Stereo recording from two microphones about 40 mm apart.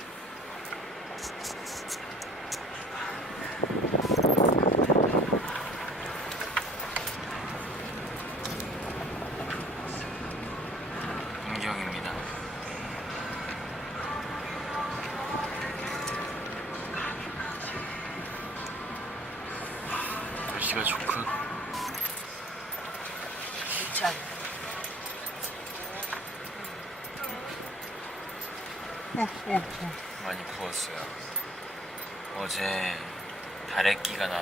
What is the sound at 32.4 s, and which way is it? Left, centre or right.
Speech, centre.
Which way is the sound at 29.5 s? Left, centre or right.
Left.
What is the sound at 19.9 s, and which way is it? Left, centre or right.
Music, left.